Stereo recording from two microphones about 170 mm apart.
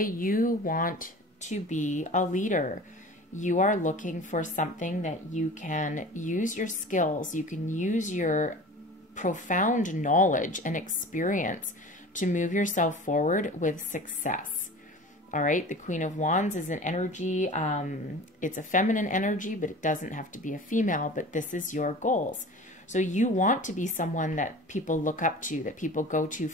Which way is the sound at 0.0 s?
55° left (ahead or behind).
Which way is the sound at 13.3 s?
50° left (ahead or behind).